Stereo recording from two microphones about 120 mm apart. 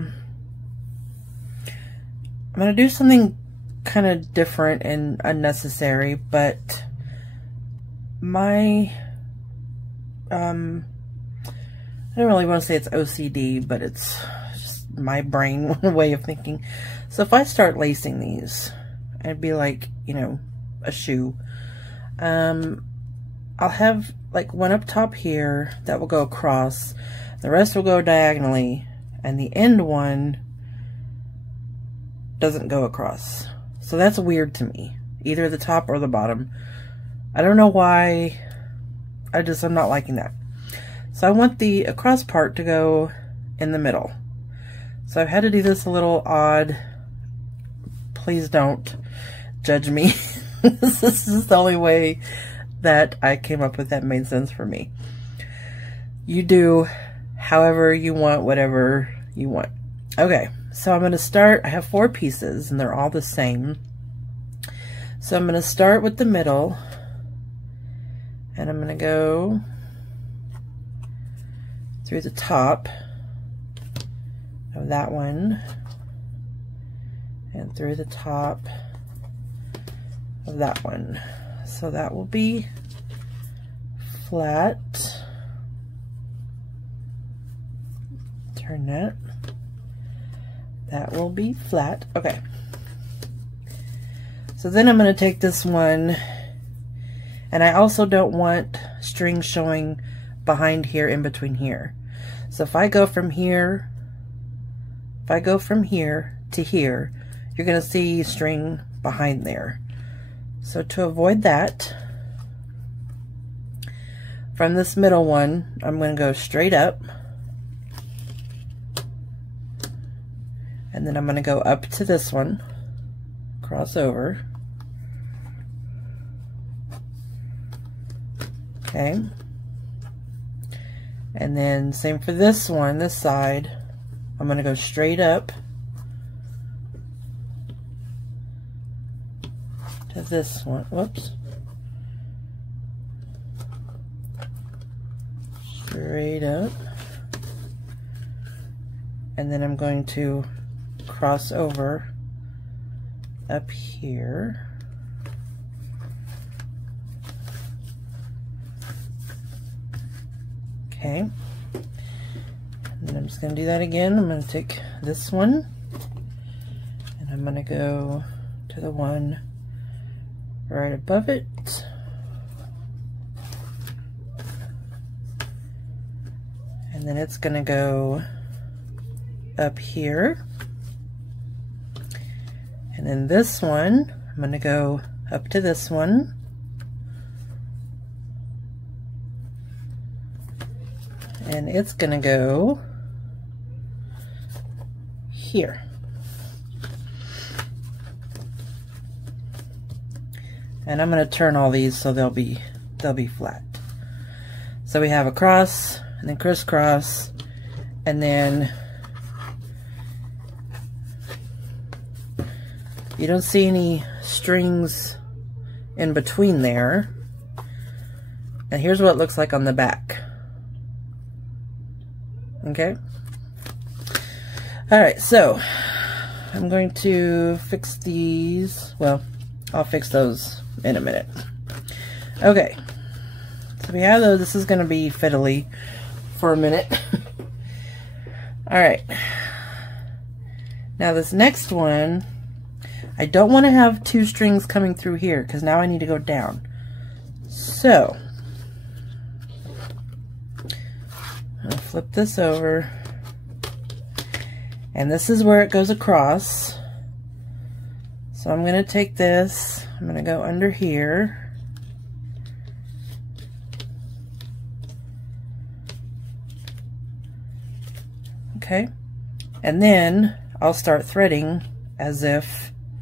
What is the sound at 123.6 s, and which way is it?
Speech, 45° left (ahead or behind).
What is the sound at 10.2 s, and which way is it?
Speech, 25° left (ahead or behind).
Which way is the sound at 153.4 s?
30° left (ahead or behind).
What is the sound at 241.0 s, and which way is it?
Speech, 25° left (ahead or behind).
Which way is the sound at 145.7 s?
40° left (ahead or behind).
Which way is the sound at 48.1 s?
20° left (ahead or behind).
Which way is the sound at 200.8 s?
35° left (ahead or behind).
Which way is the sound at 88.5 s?
45° left (ahead or behind).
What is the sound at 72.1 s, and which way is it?
Speech, 30° left (ahead or behind).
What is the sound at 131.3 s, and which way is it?
Speech, 30° left (ahead or behind).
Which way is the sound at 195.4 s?
40° left (ahead or behind).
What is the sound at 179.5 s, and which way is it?
Speech, 25° left (ahead or behind).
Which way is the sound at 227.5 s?
30° left (ahead or behind).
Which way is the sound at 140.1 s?
45° left (ahead or behind).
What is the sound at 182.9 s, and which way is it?
Speech, 25° left (ahead or behind).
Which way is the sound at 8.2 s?
20° left (ahead or behind).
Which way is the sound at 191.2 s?
15° left (ahead or behind).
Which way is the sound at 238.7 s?
15° left (ahead or behind).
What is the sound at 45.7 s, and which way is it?
Speech, 25° left (ahead or behind).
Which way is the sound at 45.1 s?
25° left (ahead or behind).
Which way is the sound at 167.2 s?
40° left (ahead or behind).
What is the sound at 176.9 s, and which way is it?
Speech, 25° left (ahead or behind).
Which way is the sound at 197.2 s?
30° left (ahead or behind).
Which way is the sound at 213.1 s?
25° left (ahead or behind).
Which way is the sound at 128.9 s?
30° left (ahead or behind).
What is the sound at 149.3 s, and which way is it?
Speech, 30° left (ahead or behind).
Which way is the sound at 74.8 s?
25° left (ahead or behind).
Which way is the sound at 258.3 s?
30° left (ahead or behind).